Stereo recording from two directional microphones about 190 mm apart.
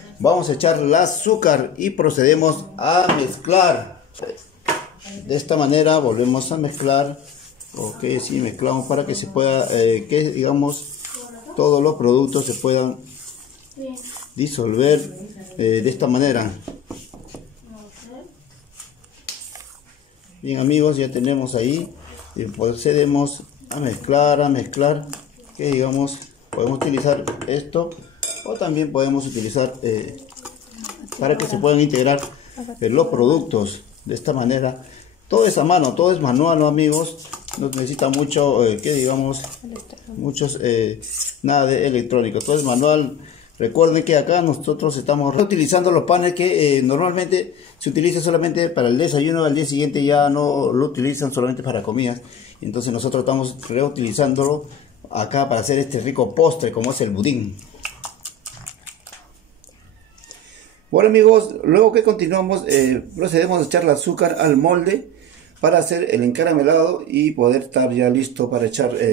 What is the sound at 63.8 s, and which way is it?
Speech, 70° right (ahead or behind).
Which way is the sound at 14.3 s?
30° left (ahead or behind).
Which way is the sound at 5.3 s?
25° left (ahead or behind).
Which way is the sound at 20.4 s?
30° left (ahead or behind).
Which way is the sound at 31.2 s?
35° left (ahead or behind).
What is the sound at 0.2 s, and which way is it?
Speech, 20° left (ahead or behind).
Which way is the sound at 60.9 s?
60° right (ahead or behind).